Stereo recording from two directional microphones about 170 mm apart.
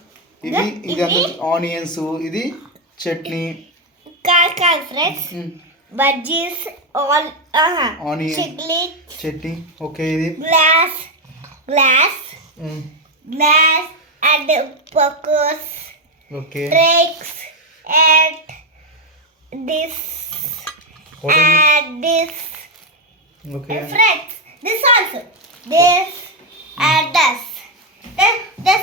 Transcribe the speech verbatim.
ఇది ఇది ఆనియన్స్, ఇది చట్నీ. కాదు కాదు friends, bajjis, all onion chilli chutney. Okay, ఇది glass glass glass and focus. Okay, tricks and this and this. Okay, and friends, this also, this and this. This, this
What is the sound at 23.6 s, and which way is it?
A child's voice, 50° right (ahead or behind).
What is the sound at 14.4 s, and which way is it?
A child's voice, 45° right (ahead or behind).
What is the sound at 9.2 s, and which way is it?
Speech, centre (ahead or behind).